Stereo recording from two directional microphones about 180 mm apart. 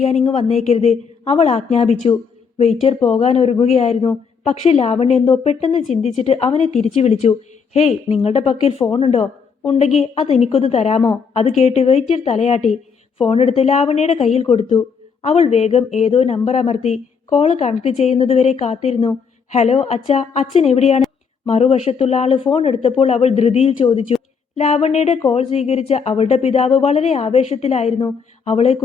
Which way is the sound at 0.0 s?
35° left (ahead or behind).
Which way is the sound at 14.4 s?
35° left (ahead or behind).